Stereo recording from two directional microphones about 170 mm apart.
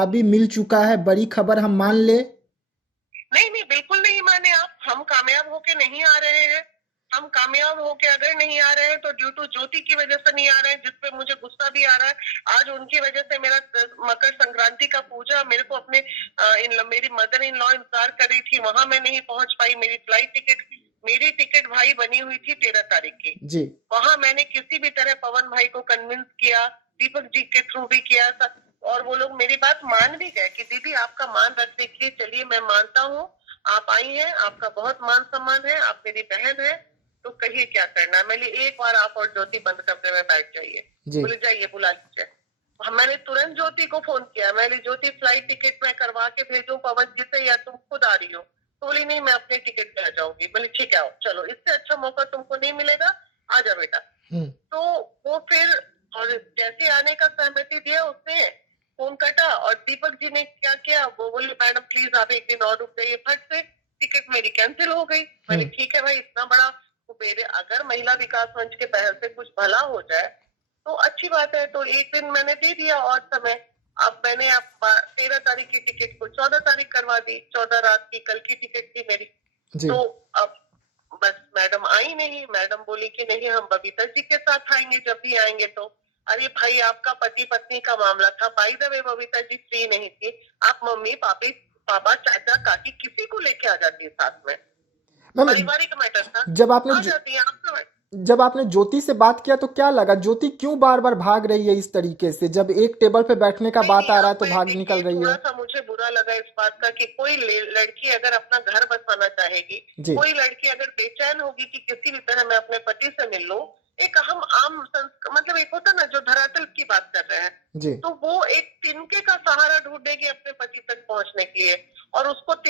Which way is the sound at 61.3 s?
35° right (ahead or behind).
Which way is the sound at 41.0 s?
10° right (ahead or behind).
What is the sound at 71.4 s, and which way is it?
A woman's voice, 35° right (ahead or behind).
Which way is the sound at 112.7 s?
40° right (ahead or behind).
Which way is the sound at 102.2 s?
10° right (ahead or behind).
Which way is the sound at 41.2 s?
30° right (ahead or behind).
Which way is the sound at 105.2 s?
45° right (ahead or behind).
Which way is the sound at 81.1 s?
35° right (ahead or behind).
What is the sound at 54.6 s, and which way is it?
A woman's voice, 35° right (ahead or behind).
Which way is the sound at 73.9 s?
35° right (ahead or behind).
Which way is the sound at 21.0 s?
35° right (ahead or behind).